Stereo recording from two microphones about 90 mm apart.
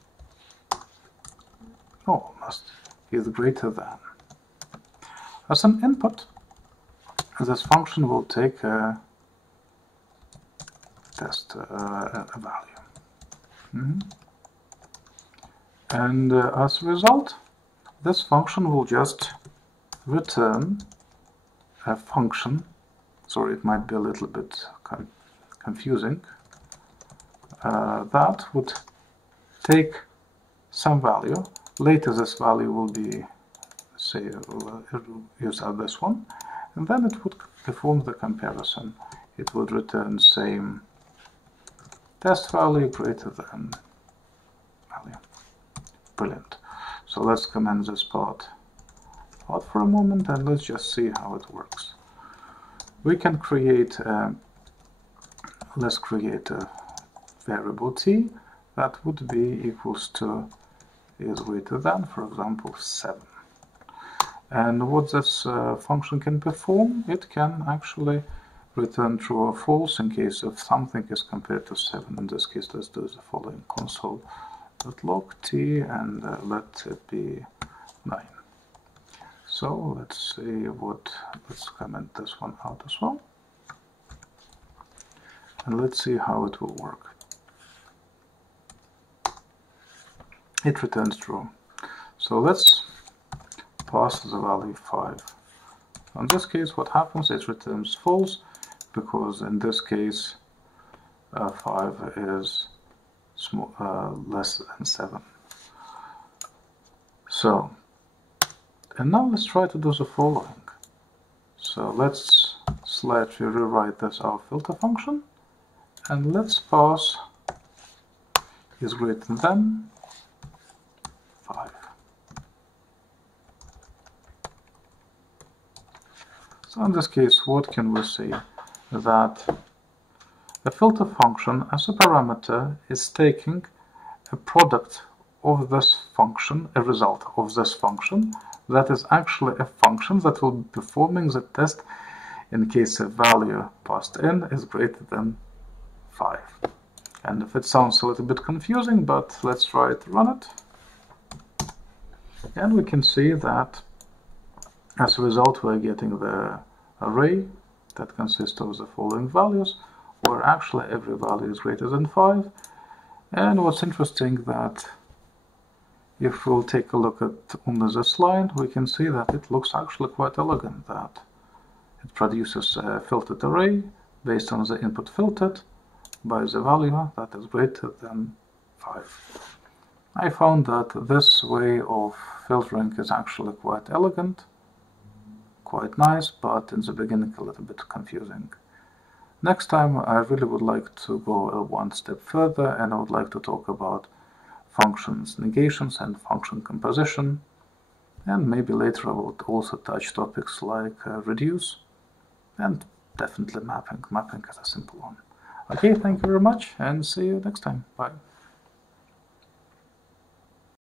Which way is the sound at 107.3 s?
10° right (ahead or behind).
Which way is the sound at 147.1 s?
5° right (ahead or behind).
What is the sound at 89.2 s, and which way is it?
Clicking, 15° left (ahead or behind).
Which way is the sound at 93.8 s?
5° right (ahead or behind).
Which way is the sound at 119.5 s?
15° left (ahead or behind).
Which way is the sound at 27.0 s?
Centre (ahead or behind).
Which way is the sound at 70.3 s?
5° right (ahead or behind).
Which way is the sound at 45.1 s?
10° left (ahead or behind).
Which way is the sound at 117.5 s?
5° left (ahead or behind).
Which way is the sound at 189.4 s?
Centre (ahead or behind).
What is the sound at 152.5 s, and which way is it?
Speech, 15° right (ahead or behind).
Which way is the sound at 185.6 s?
Centre (ahead or behind).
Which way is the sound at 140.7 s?
10° right (ahead or behind).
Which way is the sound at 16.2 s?
10° right (ahead or behind).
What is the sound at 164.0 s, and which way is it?
Speech, 5° right (ahead or behind).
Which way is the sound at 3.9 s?
10° left (ahead or behind).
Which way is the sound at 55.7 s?
5° right (ahead or behind).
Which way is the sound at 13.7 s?
Centre (ahead or behind).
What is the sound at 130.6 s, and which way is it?
Speech, 10° right (ahead or behind).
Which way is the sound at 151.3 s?
15° left (ahead or behind).